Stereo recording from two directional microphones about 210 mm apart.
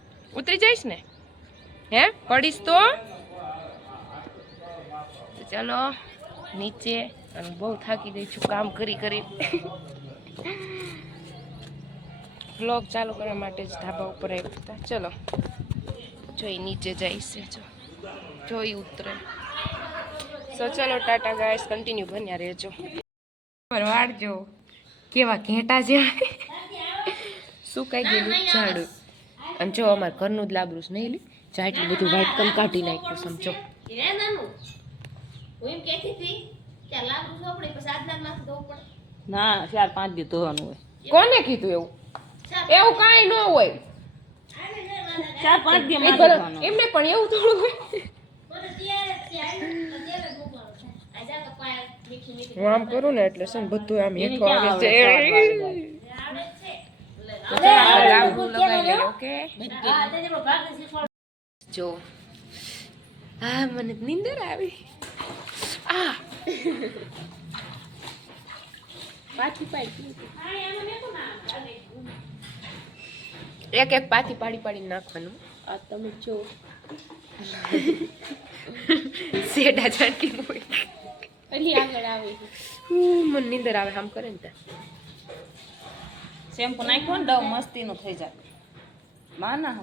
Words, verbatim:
ઉતરી જઈશ ને? હે પડીશ તો ચાલો નીચે. અને બહુ થાકી ગઈ છું કામ કરી કરી. વ્લોગ ચાલુ કરવા માટે જ ધાબા ઉપર આવ્યા હતા. ચલો જોઈ નીચે જઈશ, જો જોઈ ઉતરે. સો ચલો ટાટા ગાઈસ, કન્ટિન્યુ બન્યા રહેજો. વાળજો કેવા ઘેટા જેવા સુકાઈ ગયેલું ઝાડું. અને જો અમારે ઘરનું જ લાબરું છે નહીં, જાટલું બધું વ્હાઈટ કમ કાઢી નાખ્યું. સમજો ના ચાર પાંચ દી ધોવાનું હોય. કોને કીધું એવું? એવું કાંઈ ન હોય. ચાર પાંચ દી એમને પણ એવું થોડું હોય. હું આમ કરું ને એટલે છે ને બધું આમ હેઠો આવે છે. જો હા મને નીંદર આવી. આ પાછી પાડી એક એક પાછી પાડી પાડી નાખવાનું. આ તમે જો સેડા ઝાટકી બોય અલી આગળ આવે. મને નીંદર આવે આમ કરે ને ત્યાં. શેમ્પુ નાખ્યો ને ડવ મસ્તીનું થઈ જાય. માના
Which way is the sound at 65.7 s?
Centre (ahead or behind).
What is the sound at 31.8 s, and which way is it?
A woman's voice, 30° left (ahead or behind).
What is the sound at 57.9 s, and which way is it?
A woman's voice, 5° left (ahead or behind).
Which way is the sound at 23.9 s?
15° left (ahead or behind).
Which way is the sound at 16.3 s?
5° left (ahead or behind).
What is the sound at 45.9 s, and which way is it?
A woman's voice, 15° left (ahead or behind).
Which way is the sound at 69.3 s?
50° right (ahead or behind).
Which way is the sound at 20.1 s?
5° left (ahead or behind).